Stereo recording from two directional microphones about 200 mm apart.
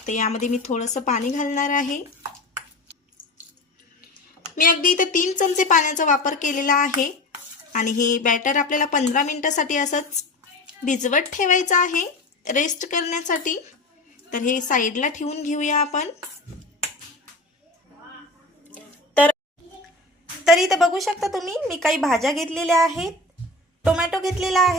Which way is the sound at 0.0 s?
35° left (ahead or behind).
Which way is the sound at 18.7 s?
5° left (ahead or behind).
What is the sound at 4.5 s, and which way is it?
A woman's voice, 40° left (ahead or behind).